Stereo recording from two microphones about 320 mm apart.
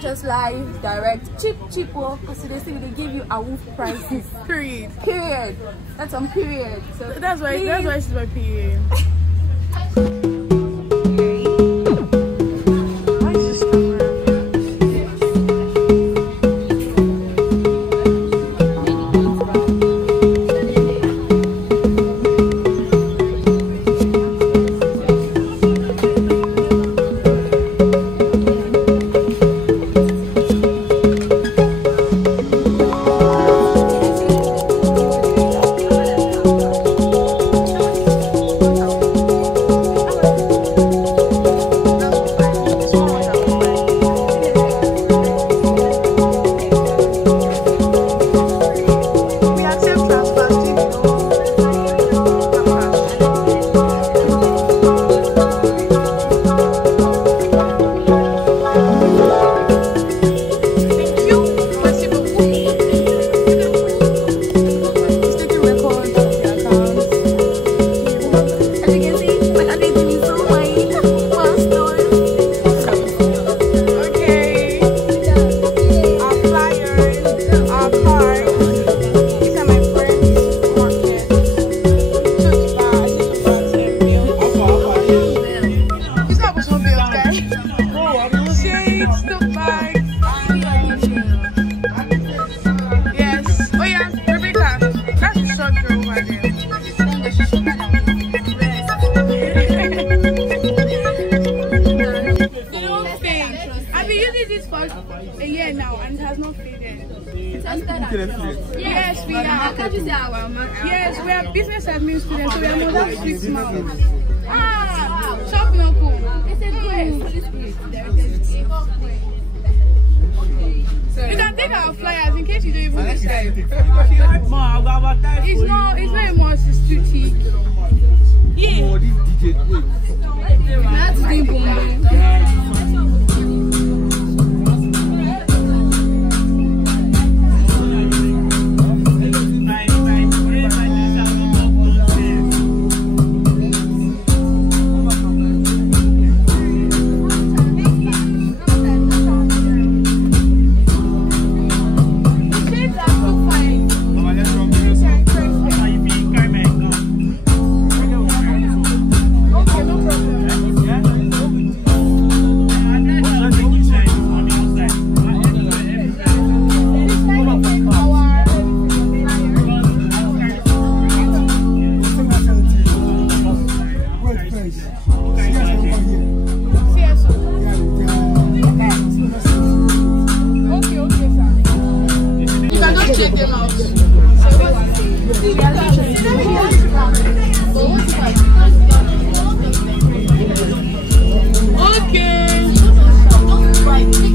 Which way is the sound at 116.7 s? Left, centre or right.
Right.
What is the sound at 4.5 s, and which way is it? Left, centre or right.
A woman's voice, centre.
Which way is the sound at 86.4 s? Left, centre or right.
Centre.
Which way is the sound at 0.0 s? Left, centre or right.
Centre.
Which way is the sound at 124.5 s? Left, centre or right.
Centre.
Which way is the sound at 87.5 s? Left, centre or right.
Centre.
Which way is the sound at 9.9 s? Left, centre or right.
Centre.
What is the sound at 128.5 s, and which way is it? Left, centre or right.
A woman's voice, centre.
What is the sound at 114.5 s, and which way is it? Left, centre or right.
Music, right.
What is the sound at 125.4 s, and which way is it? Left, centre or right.
Speech, right.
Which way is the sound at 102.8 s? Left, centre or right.
Centre.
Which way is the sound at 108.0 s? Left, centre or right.
Right.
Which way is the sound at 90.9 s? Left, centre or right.
Centre.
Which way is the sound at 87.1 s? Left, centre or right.
Centre.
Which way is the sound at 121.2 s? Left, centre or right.
Right.